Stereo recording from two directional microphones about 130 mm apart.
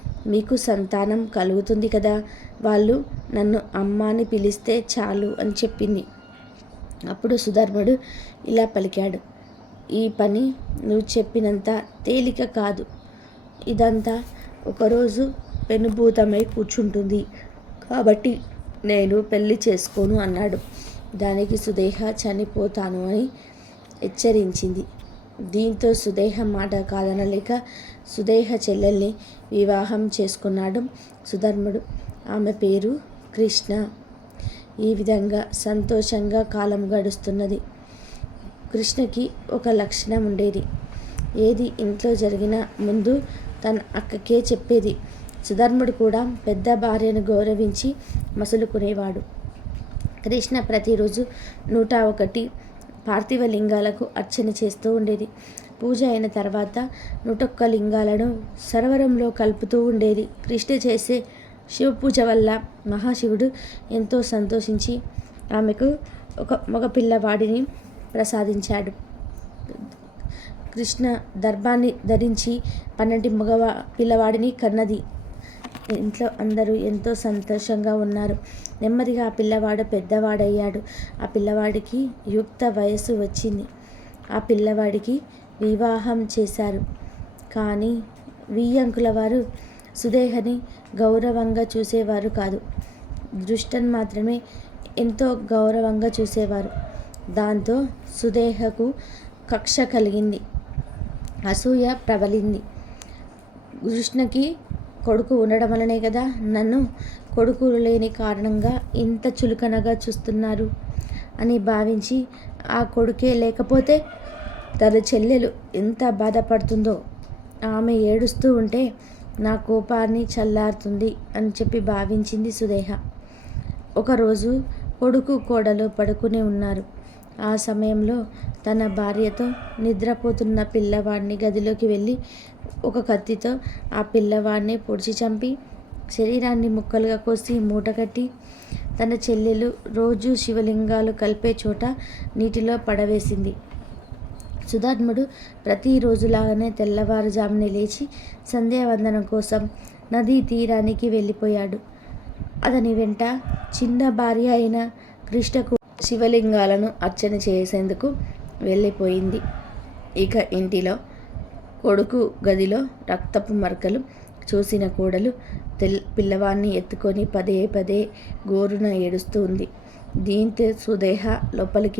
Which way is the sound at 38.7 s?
25° left (ahead or behind).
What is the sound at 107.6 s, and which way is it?
A woman's voice, 25° left (ahead or behind).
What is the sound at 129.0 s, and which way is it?
A woman's voice, 20° left (ahead or behind).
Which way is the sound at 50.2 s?
20° left (ahead or behind).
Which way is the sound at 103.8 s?
20° left (ahead or behind).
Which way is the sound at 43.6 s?
30° left (ahead or behind).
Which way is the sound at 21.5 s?
25° left (ahead or behind).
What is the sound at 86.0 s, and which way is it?
A woman's voice, 20° left (ahead or behind).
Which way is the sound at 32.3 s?
25° left (ahead or behind).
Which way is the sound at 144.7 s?
25° left (ahead or behind).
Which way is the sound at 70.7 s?
20° left (ahead or behind).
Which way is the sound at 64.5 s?
20° left (ahead or behind).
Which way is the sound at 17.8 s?
15° left (ahead or behind).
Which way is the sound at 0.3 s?
25° left (ahead or behind).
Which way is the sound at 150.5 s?
20° left (ahead or behind).